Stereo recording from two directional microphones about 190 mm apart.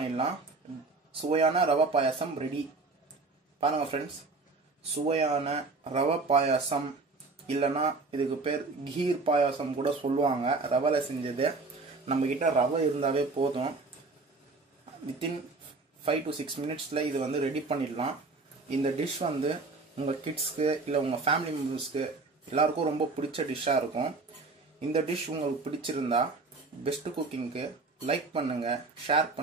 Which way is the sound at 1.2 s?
30° right (ahead or behind).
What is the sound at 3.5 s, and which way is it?
A man's voice, 30° right (ahead or behind).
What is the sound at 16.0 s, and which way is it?
Speech, 30° right (ahead or behind).